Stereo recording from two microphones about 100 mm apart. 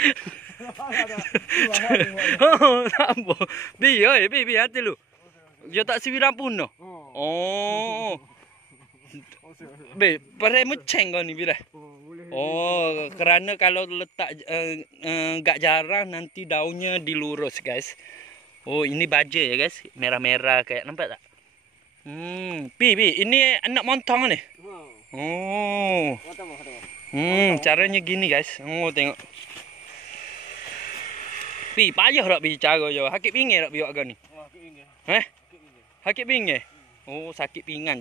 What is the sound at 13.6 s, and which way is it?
A man's voice, 90° left.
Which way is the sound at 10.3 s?
70° left (ahead or behind).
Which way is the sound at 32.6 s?
10° left (ahead or behind).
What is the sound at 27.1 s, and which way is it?
Speech, 30° left (ahead or behind).